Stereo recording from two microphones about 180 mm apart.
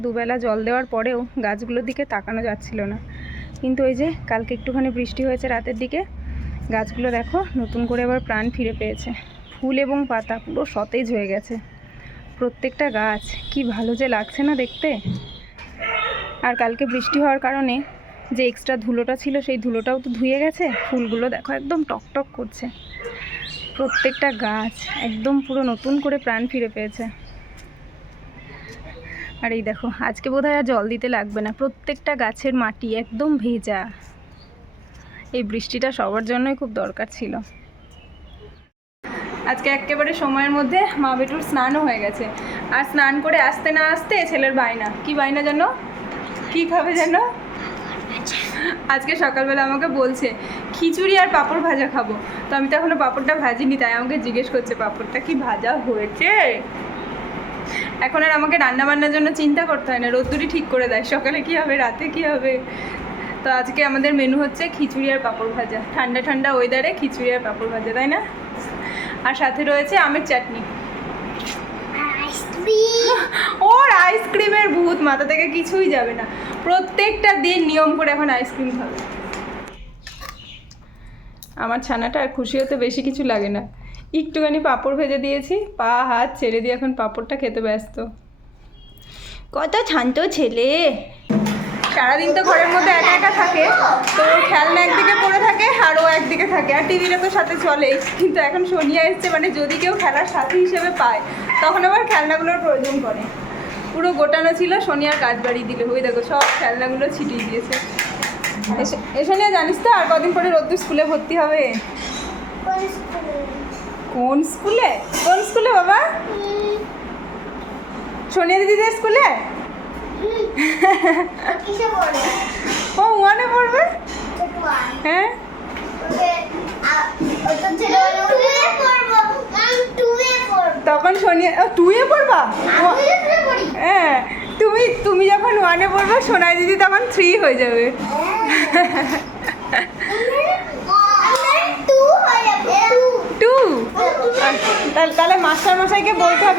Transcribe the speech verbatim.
দুবেলা জল দেওয়ার পরেও গাছগুলোর দিকে তাকানো যাচ্ছিল না, কিন্তু ওই যে কালকে একটুখানি বৃষ্টি হয়েছে রাতের দিকে, গাছগুলো দেখো নতুন করে আবার প্রাণ ফিরে পেয়েছে। ফুল এবং পাতা পুরো সতেজ হয়ে গেছে প্রত্যেকটা গাছ, কি ভালো যে লাগছে না দেখতে। আর কালকে বৃষ্টি হওয়ার কারণে যে এক্সট্রা ধুলোটা ছিল সেই ধুলোটাও তো ধুয়ে গেছে। ফুলগুলো দেখো একদম টকটক করছে, প্রত্যেকটা গাছ একদম পুরো নতুন করে প্রাণ ফিরে পেয়েছে। আর এই দেখো আজকে বোধহয় আর জল দিতে লাগবে না, প্রত্যেকটা গাছের মাটি একদম ভেজা। এই বৃষ্টিটা সবার জন্যই খুব দরকার ছিল। আজকে একেবারে সময়ের মধ্যে মা বেটুর স্নানও হয়ে গেছে। আর স্নান করে আসতে না আসতে ছেলের বায়না, কি বায়না জানো, কি খাবে জানো? আজকে সকালবেলা আমাকে বলছে খিচুড়ি আর পাঁপড় ভাজা খাবো। তো আমি তো এখনো পাঁপড়টা ভাজিনি, তাই আমাকে জিজ্ঞেস করছে পাঁপড়টা কি ভাজা হয়েছে। এখন আর আমাকে রান্না বান্নার জন্য চিন্তা করতে হয় না, রোদ্দুরি ঠিক করে দেয় সকালে কি হবে রাতে কি হবে। তো আজকে আমাদের মেনু হচ্ছে খিচুড়ি আর পাঁপড় ভাজা, ঠান্ডা ঠান্ডা ওয়েদারে খিচুড়ি আর পাঁপড় ভাজা, তাই না? আর সাথে রয়েছে আমের চাটনি। ওর আইসক্রিমের ভূত মাথা থেকে কিছুই যাবে না, প্রত্যেকটা দিন নিয়ম করে এখন আইসক্রিম খাবে। আমার ছানাটা আর খুশি হতে বেশি কিছু লাগে না, একটুখানি পাঁপড় ভেজে দিয়েছি, পা হাত ছেড়ে দিয়ে এখন পাঁপড়টা খেতে ব্যস্ত। কত শান্ত ছেলে, সারাদিন তো ঘরের মধ্যে একা একা থাকে, তো খেলনা একদিকে পড়ে থাকে আর ও একদিকে থাকে, আর টিভিটা তো সাথে চলেই। কিন্তু এখন সোনিয়া এসছে, মানে যদি কেউ খেলার সাথী হিসেবে পায় তখন আবার খেলনাগুলোর প্রয়োজন পড়ে। পুরো গোটানো ছিল, সোনিয়ার কাজ বাড়িয়ে দিল, ওই দেখো সব খেলনাগুলো ছিটিয়ে দিয়েছে। এ সোনিয়া জানিস তো আর কদিন পরে রোদ্দুর স্কুলে ভর্তি হবে। কোন স্কুলে? কোন স্কুলে বাবা? সোনিয়া দিদিদের স্কুলে। ও ওয়ানে পড়বে? হ্যাঁ তখন সোনিয়া টুয়ে পড়বা। হ্যাঁ তুমি তুমি যখন ওয়ানে পড়বে সোনাই দিদি তখন থ্রি হয়ে যাবে। টু তাহলে মাস্টার মশাইকে বলতে হবে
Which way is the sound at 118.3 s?
10° left (ahead or behind).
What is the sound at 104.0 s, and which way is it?
A woman's voice, 5° right (ahead or behind).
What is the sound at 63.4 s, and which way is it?
A woman's voice, centre (ahead or behind).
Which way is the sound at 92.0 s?
Centre (ahead or behind).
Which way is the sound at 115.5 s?
10° left (ahead or behind).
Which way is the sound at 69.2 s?
Centre (ahead or behind).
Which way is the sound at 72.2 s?
20° left (ahead or behind).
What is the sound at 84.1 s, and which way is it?
A woman's voice, 5° left (ahead or behind).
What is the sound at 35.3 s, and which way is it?
A woman's voice, 5° left (ahead or behind).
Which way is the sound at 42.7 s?
Centre (ahead or behind).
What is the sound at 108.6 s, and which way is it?
A woman's voice, 5° left (ahead or behind).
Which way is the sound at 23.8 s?
5° right (ahead or behind).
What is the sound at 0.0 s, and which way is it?
Speech, 5° left (ahead or behind).